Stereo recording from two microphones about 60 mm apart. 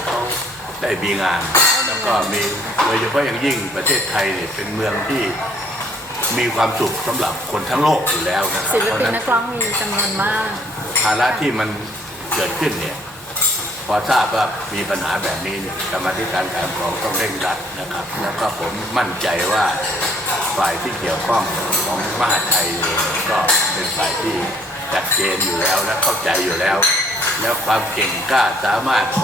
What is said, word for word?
เขาได้มีงานแล้วก็มีโดยเฉพาะอย่างยิ่งประเทศไทยเนี่ยเป็นเมืองที่มีความสุขสำหรับคนทั้งโลกอยู่แล้วนะครับศิลปินนักร้องมีจำนวนมากภาระที่มันเกิดขึ้นเนี่ยพอทราบว่ามีปัญหาแบบนี้กรรมาธิการการปกครองต้องเร่งรัดนะครับแล้วก็ผมมั่นใจว่าฝ่ายที่เกี่ยวข้องของมหาดไทยก็เป็นฝ่ายที่ชัดเจนอยู่แล้วและเข้าใจอยู่แล้วแล้วความเก่งกล้าสามารถ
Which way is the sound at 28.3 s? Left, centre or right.
Centre.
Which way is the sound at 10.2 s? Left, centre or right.
Right.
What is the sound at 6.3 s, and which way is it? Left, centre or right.
Speech, centre.